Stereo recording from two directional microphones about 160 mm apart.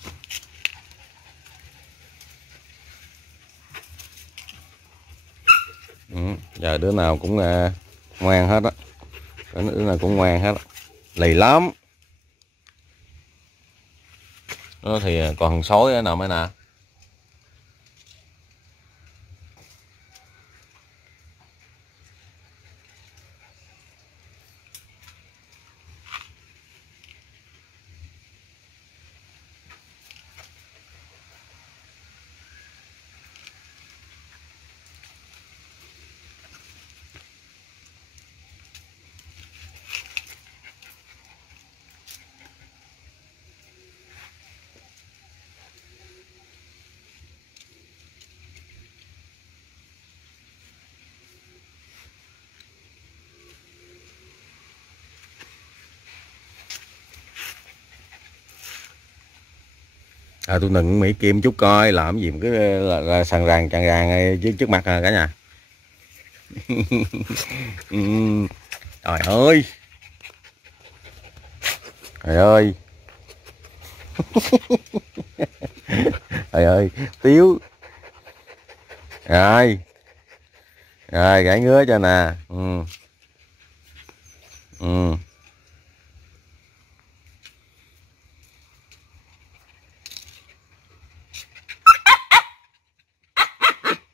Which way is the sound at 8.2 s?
20° right (ahead or behind).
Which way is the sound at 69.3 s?
15° right (ahead or behind).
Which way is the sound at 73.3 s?
35° right (ahead or behind).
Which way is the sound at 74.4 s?
20° right (ahead or behind).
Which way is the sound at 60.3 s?
20° right (ahead or behind).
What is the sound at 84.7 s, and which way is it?
Speech, 15° right (ahead or behind).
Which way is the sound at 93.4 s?
20° right (ahead or behind).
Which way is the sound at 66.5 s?
10° right (ahead or behind).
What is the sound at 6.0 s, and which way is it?
Pigeon, 10° right (ahead or behind).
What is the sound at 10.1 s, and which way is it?
Speech, 15° right (ahead or behind).